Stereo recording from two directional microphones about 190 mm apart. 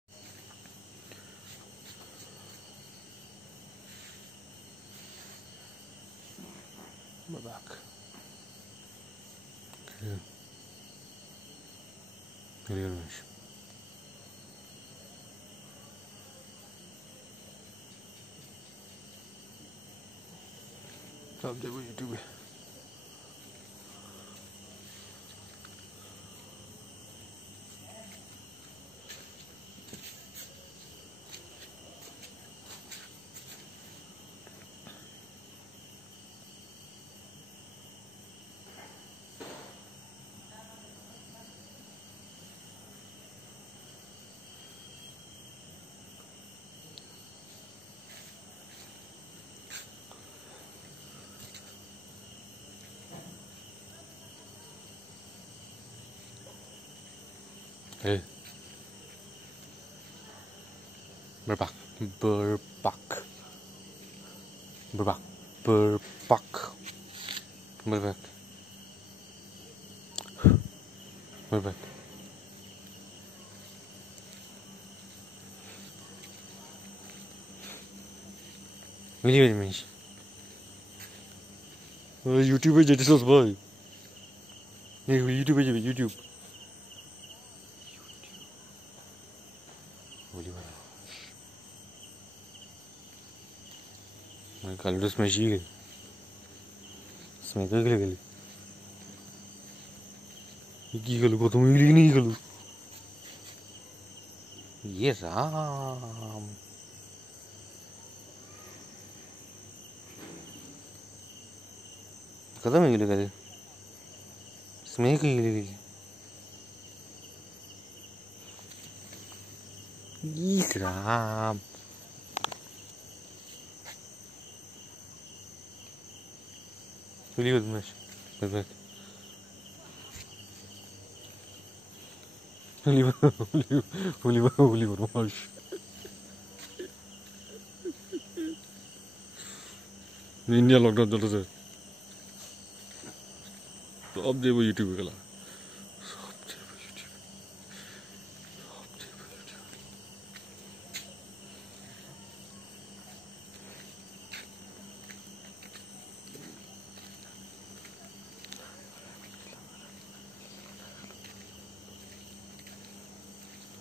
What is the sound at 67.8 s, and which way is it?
Speech, centre (ahead or behind).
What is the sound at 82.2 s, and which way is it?
Speech, centre (ahead or behind).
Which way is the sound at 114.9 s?
Centre (ahead or behind).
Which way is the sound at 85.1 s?
5° right (ahead or behind).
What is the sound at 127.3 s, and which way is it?
Speech, centre (ahead or behind).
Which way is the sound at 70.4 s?
10° left (ahead or behind).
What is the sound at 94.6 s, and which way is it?
Speech, centre (ahead or behind).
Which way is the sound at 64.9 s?
10° left (ahead or behind).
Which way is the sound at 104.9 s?
Centre (ahead or behind).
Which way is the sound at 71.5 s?
5° left (ahead or behind).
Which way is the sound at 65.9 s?
Centre (ahead or behind).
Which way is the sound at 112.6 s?
Centre (ahead or behind).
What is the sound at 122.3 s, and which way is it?
Cricket, 30° left (ahead or behind).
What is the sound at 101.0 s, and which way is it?
Speech, centre (ahead or behind).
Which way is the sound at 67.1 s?
25° right (ahead or behind).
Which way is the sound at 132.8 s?
10° left (ahead or behind).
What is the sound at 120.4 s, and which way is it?
Speech, 10° left (ahead or behind).